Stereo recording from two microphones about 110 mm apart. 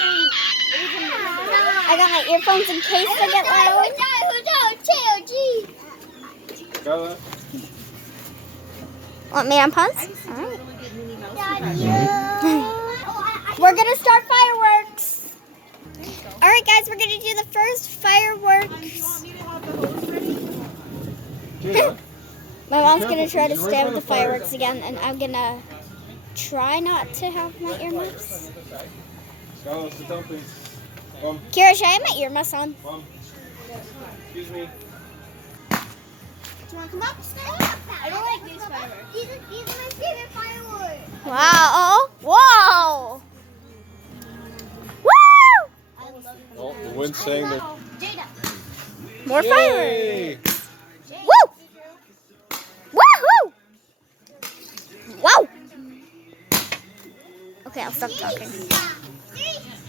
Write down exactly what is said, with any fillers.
I got my earphones in case I get loud. Go. Want me on pause? All right. We're gonna start fireworks. All right, guys, we're gonna do the first fireworks. My mom's gonna try to stay with the fireworks again, and I'm gonna try not to have my earmuffs. Kira, should I have my earmuffs on? Excuse me. Do you want to come up? I don't like these fireworks. These are, these are my favorite fireworks. Wow. Whoa. Woo! I love them. Oh, the wind's saying that. More fireworks. Woo! Woohoo! Wow. Okay, I'll stop talking.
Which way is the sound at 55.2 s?
5° right (ahead or behind).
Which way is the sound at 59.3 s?
85° right.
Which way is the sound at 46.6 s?
55° left (ahead or behind).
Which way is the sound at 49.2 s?
10° right (ahead or behind).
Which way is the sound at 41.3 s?
5° right (ahead or behind).